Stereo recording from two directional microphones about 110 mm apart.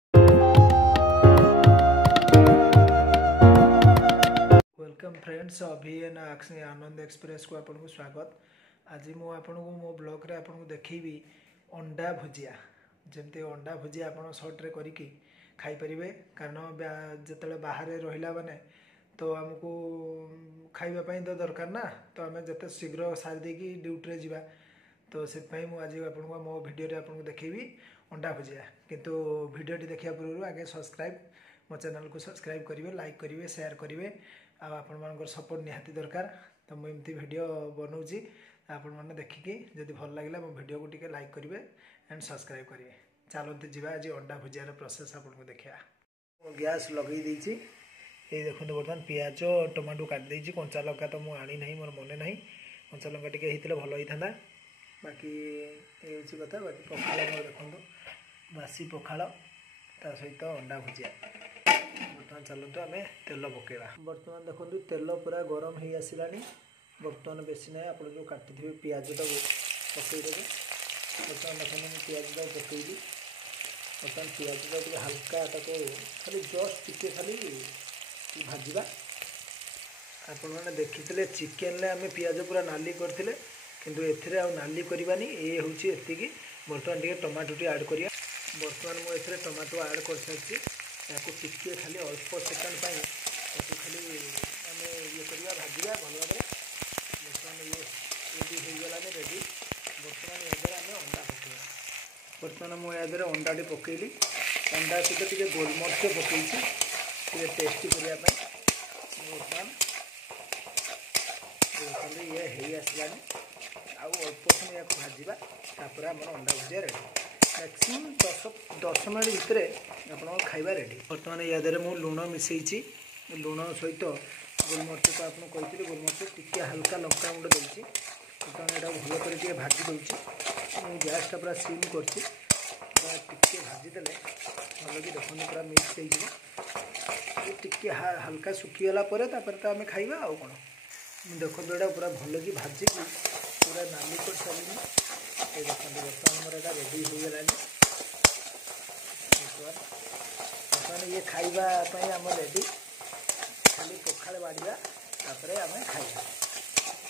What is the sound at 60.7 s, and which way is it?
Speech, 15° right (ahead or behind).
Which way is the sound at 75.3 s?
65° right (ahead or behind).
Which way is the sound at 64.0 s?
35° right (ahead or behind).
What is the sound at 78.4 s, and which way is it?
Frying, 60° right (ahead or behind).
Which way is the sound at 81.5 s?
5° right (ahead or behind).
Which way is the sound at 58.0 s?
25° right (ahead or behind).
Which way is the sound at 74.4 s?
50° right (ahead or behind).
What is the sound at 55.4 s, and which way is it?
Speech, 20° right (ahead or behind).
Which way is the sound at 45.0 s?
5° right (ahead or behind).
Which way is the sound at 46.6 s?
20° right (ahead or behind).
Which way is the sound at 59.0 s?
20° right (ahead or behind).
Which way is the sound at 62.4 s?
15° right (ahead or behind).